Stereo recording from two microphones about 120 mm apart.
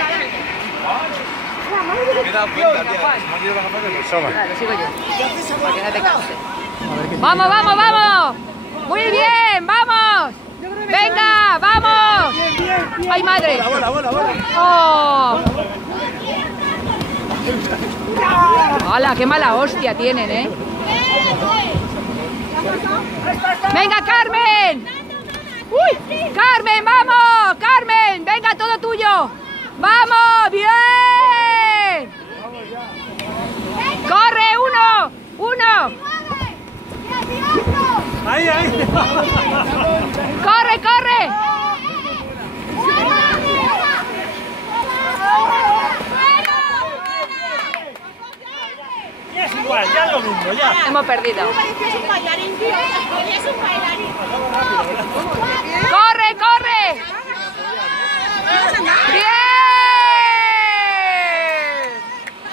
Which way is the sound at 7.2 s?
Centre (ahead or behind).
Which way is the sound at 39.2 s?
60° left (ahead or behind).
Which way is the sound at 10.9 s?
5° left (ahead or behind).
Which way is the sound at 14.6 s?
5° left (ahead or behind).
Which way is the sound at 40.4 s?
Centre (ahead or behind).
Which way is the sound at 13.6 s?
15° right (ahead or behind).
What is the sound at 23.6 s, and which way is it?
Speech, centre (ahead or behind).